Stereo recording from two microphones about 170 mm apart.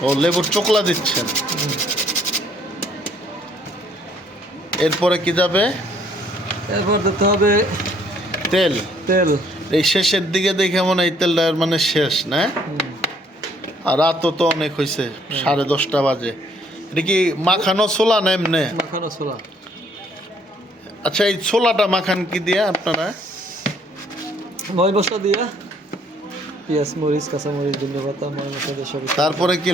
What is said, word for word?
ও লেবুর চোকলা দিচ্ছেন। এরপরে কি যাবে? এরপর দিতে হবে তেল। তেল এই শেষের দিকে দেখে মনে এই তেলটা মানে শেষ না? আর রাতও তো অনেক হয়েছে, সাড়ে দশটা বাজে। এটা কি মাখানো ছোলা না এমনি? মাখানো ছোলা। আচ্ছা এই ছোলাটা মাখান কি দিয়ে আপনারা? ময় মশলা দিয়ে, পেঁয়াজ মরিচ কাঁচা মরিচ ধনিয়া পাতা ময় মশলা দিয়ে সব। তারপরে কি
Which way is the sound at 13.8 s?
5° left (ahead or behind).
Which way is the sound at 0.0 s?
5° left (ahead or behind).